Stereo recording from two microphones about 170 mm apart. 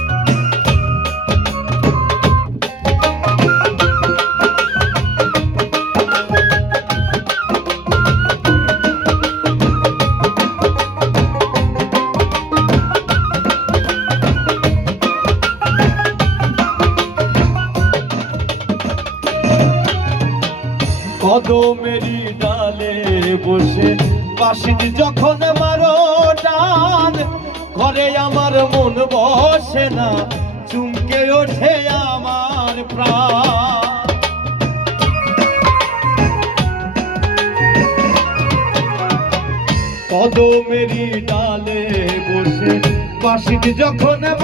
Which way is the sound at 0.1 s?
45° right (ahead or behind).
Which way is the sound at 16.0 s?
5° right (ahead or behind).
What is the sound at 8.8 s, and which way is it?
Music, 20° right (ahead or behind).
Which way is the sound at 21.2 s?
40° right (ahead or behind).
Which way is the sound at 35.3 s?
50° right (ahead or behind).